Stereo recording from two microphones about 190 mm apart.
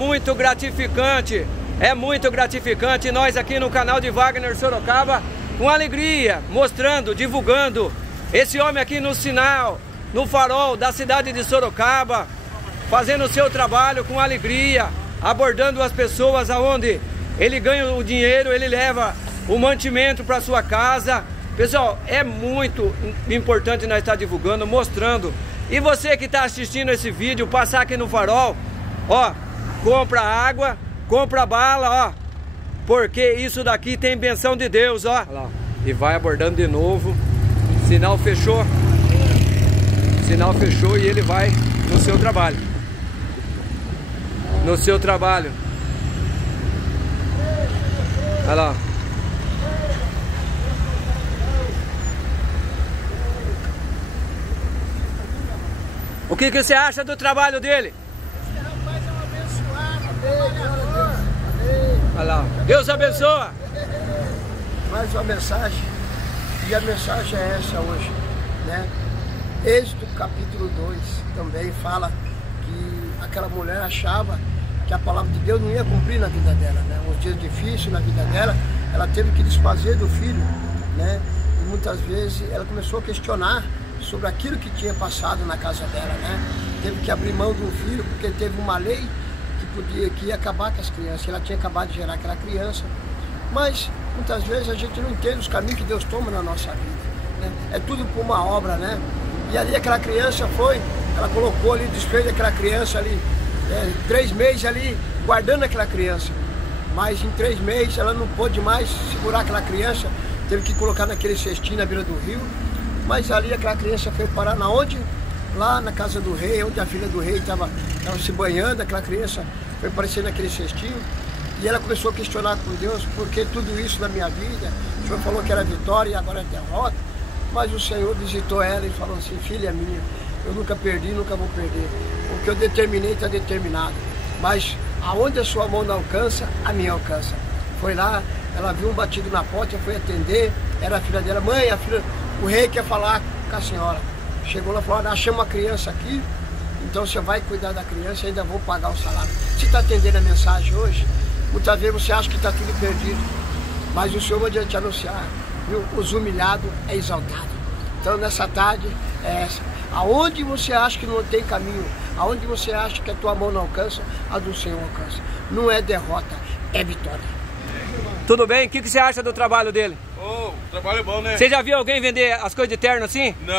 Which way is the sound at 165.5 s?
5° left (ahead or behind).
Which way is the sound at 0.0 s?
Centre (ahead or behind).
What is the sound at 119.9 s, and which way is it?
Speech, centre (ahead or behind).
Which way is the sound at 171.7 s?
5° left (ahead or behind).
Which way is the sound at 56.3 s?
10° right (ahead or behind).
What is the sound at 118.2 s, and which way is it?
Speech, 5° right (ahead or behind).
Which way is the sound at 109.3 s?
Centre (ahead or behind).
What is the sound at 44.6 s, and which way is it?
Speech, 10° right (ahead or behind).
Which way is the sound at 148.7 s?
Centre (ahead or behind).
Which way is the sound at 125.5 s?
Centre (ahead or behind).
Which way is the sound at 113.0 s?
Centre (ahead or behind).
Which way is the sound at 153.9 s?
Centre (ahead or behind).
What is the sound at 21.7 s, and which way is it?
Speech, centre (ahead or behind).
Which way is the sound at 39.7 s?
60° right (ahead or behind).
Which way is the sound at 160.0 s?
Centre (ahead or behind).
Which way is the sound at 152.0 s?
Centre (ahead or behind).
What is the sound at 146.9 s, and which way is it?
Speech, centre (ahead or behind).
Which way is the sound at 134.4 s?
Centre (ahead or behind).